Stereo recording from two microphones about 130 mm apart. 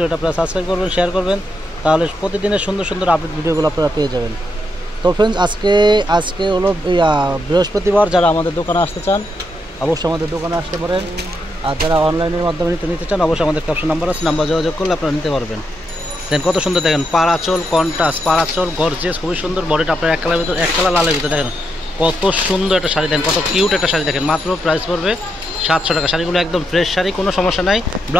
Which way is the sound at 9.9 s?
30° right (ahead or behind).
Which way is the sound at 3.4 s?
30° right (ahead or behind).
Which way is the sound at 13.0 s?
5° right (ahead or behind).